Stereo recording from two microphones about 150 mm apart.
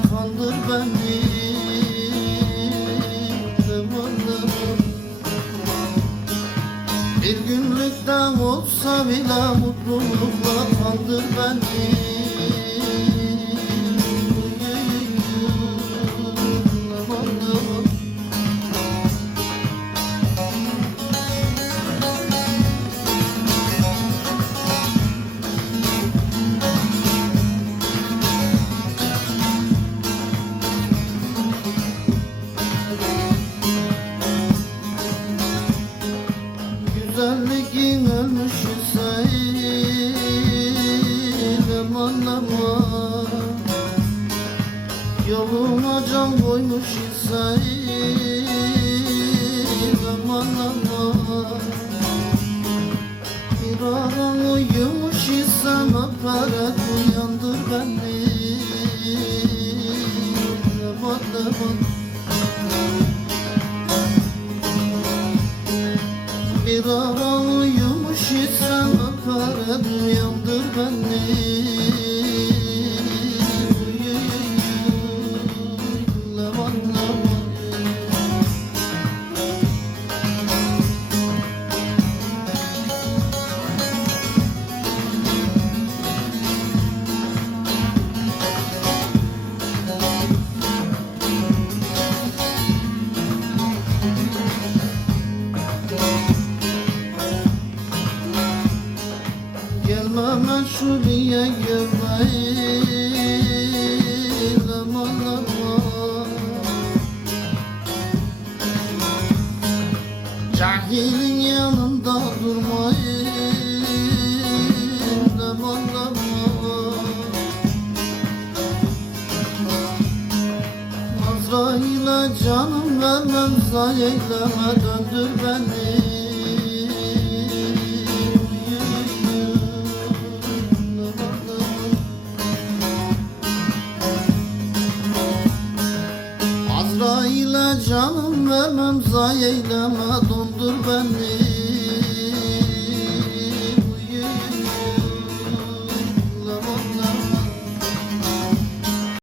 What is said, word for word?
kandır beni zamanım. Bir günlükten olsa bile mutlulukla kandır beni. Güzelliğin ölmüş Hüseyin anlama. Yoluna can koymuş Hüseyin anlama. Bir aran uyumuş isem öperek uyandır beni anlama. Bir ara uyumuş isem öperek uyandır beni. Leman leman. Gelmem şuraya gelmeyin aman aman. Cahilin yanında durmayın aman aman. Azrail'e canım vermem zayiyleme döndür beni. Azrail'e canım vermem zayiyleme dondur beni.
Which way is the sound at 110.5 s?
25° left (ahead or behind).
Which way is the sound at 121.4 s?
25° left (ahead or behind).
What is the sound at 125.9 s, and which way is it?
Music, 25° left (ahead or behind).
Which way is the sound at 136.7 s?
30° left (ahead or behind).